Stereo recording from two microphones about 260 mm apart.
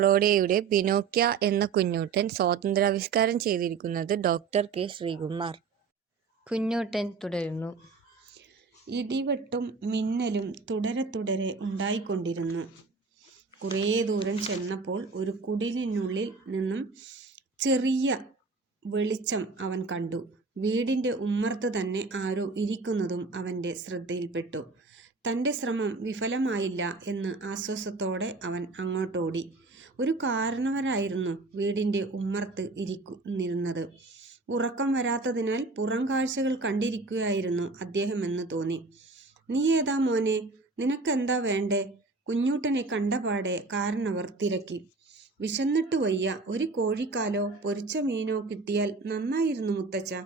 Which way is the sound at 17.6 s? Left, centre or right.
Right.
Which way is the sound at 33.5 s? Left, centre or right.
Right.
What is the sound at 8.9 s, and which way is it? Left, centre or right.
Speech, right.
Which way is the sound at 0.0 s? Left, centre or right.
Right.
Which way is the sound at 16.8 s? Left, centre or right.
Right.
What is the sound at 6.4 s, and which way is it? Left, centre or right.
A woman's voice, centre.